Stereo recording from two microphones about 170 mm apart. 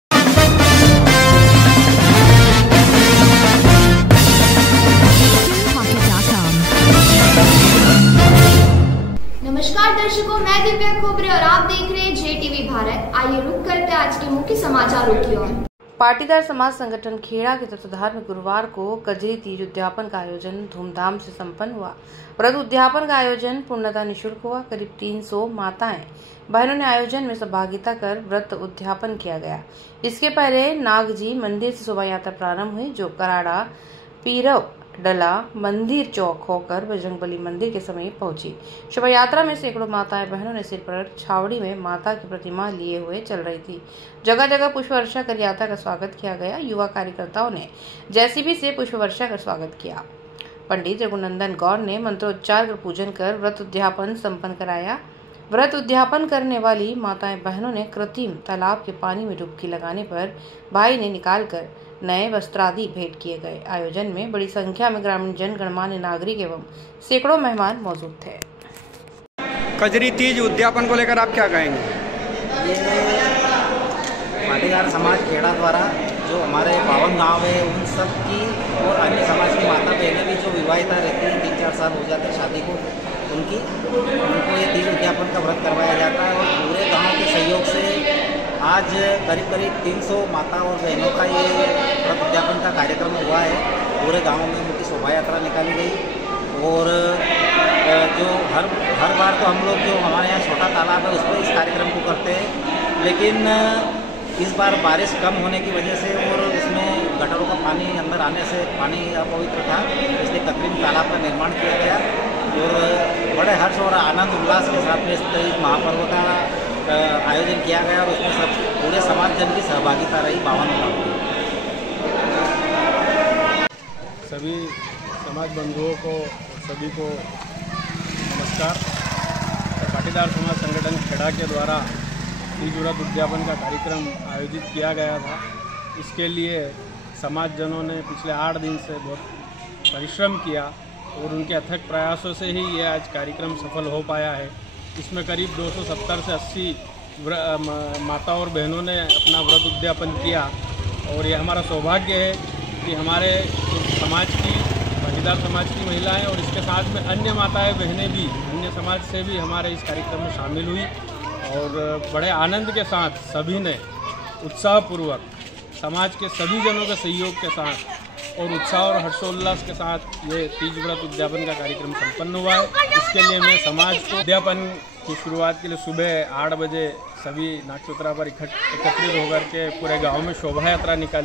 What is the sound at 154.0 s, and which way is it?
Vehicle, 25° left (ahead or behind).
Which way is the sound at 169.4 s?
30° left (ahead or behind).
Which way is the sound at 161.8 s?
25° left (ahead or behind).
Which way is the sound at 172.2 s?
15° left (ahead or behind).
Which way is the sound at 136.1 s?
30° left (ahead or behind).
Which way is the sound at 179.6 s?
30° left (ahead or behind).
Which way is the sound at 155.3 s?
25° left (ahead or behind).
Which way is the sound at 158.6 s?
30° left (ahead or behind).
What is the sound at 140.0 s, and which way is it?
Speech, 25° left (ahead or behind).